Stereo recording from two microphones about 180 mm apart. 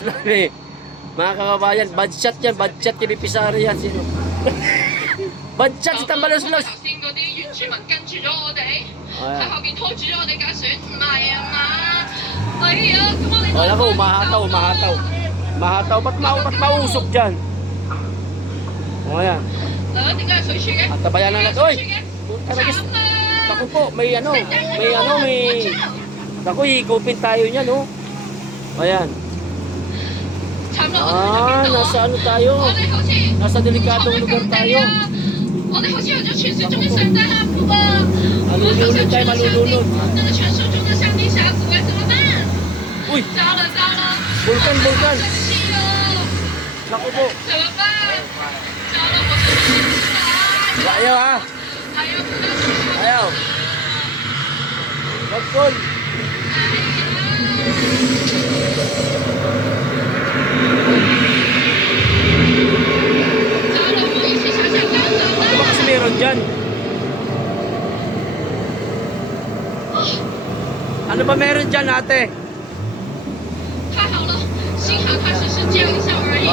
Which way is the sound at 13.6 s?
30° right (ahead or behind).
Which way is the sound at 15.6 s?
20° right (ahead or behind).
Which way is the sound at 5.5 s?
25° right (ahead or behind).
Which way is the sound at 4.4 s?
25° right (ahead or behind).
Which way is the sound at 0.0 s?
25° right (ahead or behind).